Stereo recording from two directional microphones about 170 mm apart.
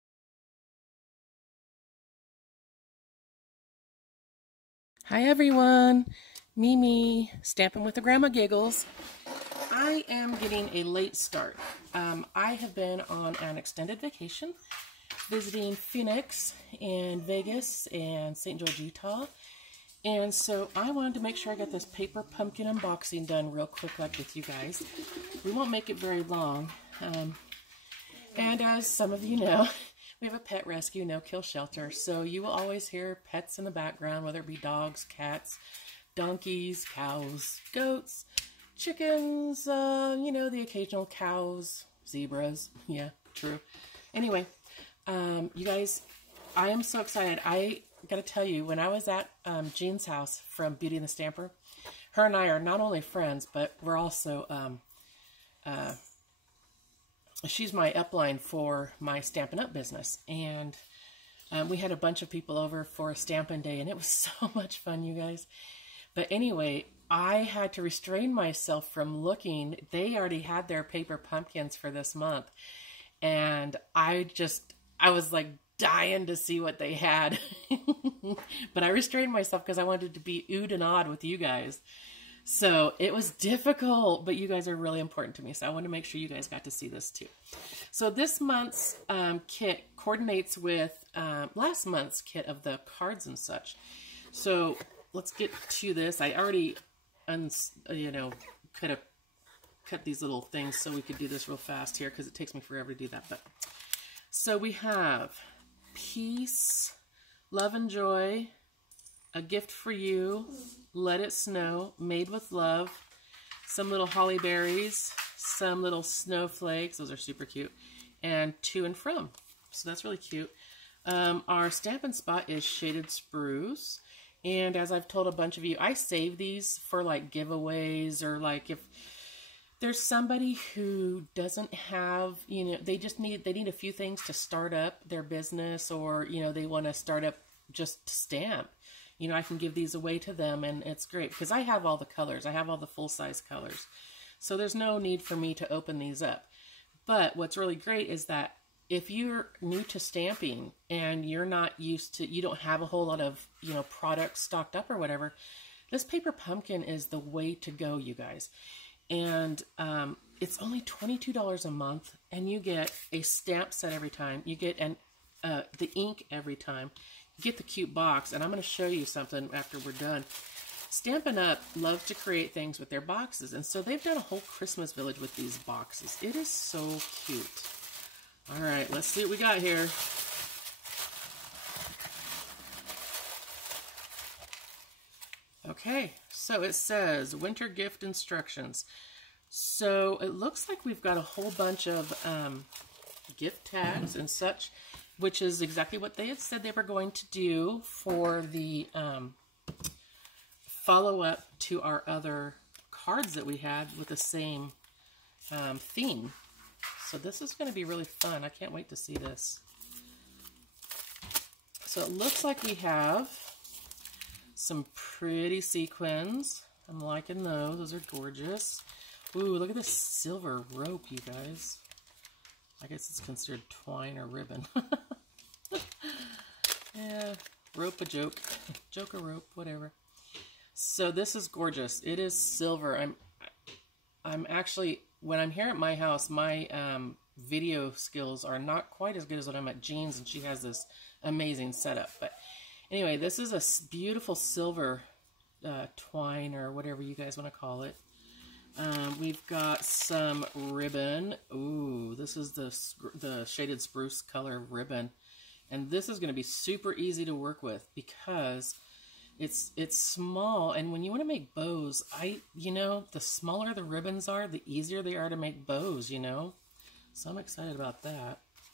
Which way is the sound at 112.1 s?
40° left (ahead or behind).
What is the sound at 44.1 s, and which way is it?
A woman's voice, 45° left (ahead or behind).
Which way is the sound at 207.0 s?
50° left (ahead or behind).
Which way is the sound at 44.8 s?
50° left (ahead or behind).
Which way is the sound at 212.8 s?
45° left (ahead or behind).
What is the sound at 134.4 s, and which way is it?
Speech, 45° left (ahead or behind).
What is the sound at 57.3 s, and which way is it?
Speech, 40° left (ahead or behind).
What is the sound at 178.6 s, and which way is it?
Speech, 45° left (ahead or behind).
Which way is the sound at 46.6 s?
45° left (ahead or behind).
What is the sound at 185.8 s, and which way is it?
Speech, 50° left (ahead or behind).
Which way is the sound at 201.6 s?
45° left (ahead or behind).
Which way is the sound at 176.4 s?
45° left (ahead or behind).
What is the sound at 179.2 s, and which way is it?
Speech, 45° left (ahead or behind).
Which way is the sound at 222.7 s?
40° left (ahead or behind).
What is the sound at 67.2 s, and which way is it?
Speech, 45° left (ahead or behind).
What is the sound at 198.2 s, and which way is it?
Speech, 25° left (ahead or behind).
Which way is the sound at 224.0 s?
35° left (ahead or behind).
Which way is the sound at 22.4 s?
45° left (ahead or behind).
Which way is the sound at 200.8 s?
40° left (ahead or behind).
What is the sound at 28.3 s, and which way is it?
A woman's voice, 50° left (ahead or behind).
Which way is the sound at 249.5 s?
40° left (ahead or behind).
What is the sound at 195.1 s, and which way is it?
Speech, 40° left (ahead or behind).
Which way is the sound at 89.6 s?
45° left (ahead or behind).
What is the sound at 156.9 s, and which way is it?
Speech, 45° left (ahead or behind).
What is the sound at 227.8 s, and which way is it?
Speech, 40° left (ahead or behind).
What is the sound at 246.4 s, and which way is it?
Speech, 45° left (ahead or behind).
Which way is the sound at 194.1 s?
50° left (ahead or behind).